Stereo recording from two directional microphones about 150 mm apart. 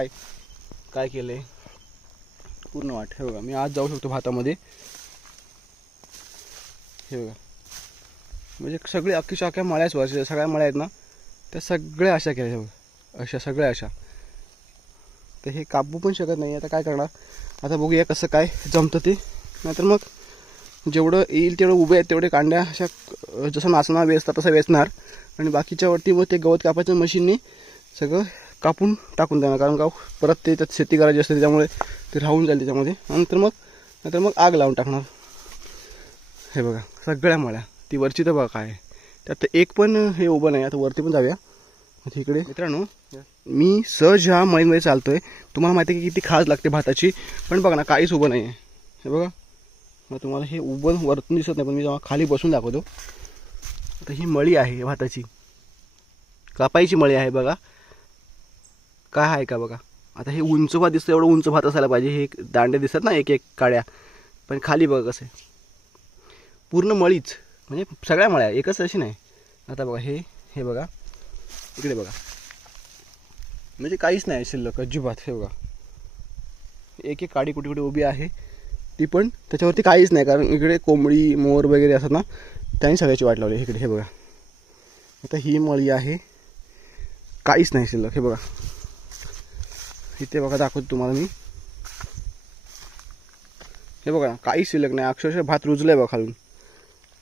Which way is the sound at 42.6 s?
Centre (ahead or behind).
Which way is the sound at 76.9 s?
Centre (ahead or behind).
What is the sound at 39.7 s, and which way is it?
Speech, 15° right (ahead or behind).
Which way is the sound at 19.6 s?
25° right (ahead or behind).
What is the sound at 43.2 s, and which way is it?
Speech, 20° right (ahead or behind).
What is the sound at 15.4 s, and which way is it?
Speech, 15° right (ahead or behind).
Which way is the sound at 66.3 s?
Centre (ahead or behind).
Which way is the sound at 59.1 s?
Centre (ahead or behind).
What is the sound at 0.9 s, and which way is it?
Speech, 5° right (ahead or behind).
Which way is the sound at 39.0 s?
Centre (ahead or behind).